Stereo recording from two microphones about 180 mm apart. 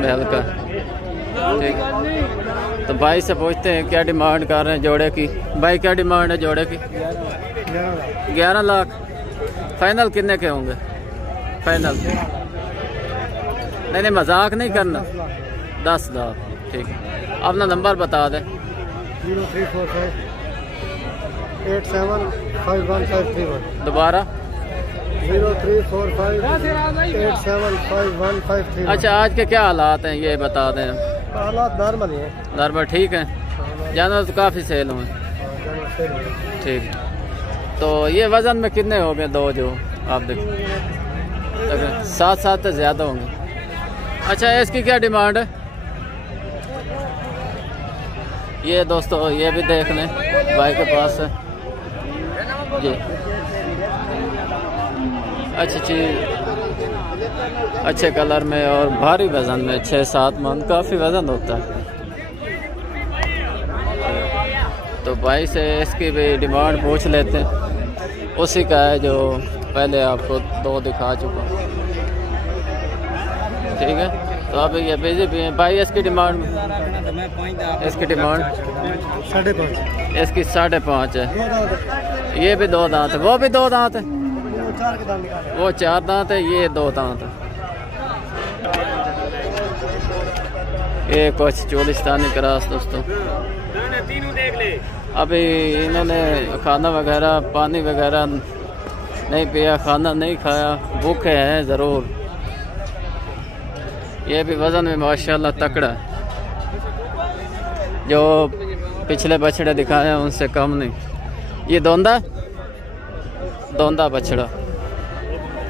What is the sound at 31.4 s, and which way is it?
Speech, 20° right (ahead or behind).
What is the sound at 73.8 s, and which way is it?
Speech, 5° right (ahead or behind).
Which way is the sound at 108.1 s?
15° right (ahead or behind).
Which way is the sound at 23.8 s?
10° right (ahead or behind).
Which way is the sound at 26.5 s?
25° left (ahead or behind).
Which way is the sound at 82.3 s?
5° right (ahead or behind).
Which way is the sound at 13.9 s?
15° right (ahead or behind).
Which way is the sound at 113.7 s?
5° right (ahead or behind).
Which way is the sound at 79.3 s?
90° right.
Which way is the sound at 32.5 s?
5° right (ahead or behind).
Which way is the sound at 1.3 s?
30° right (ahead or behind).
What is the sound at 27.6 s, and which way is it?
Speech, 25° right (ahead or behind).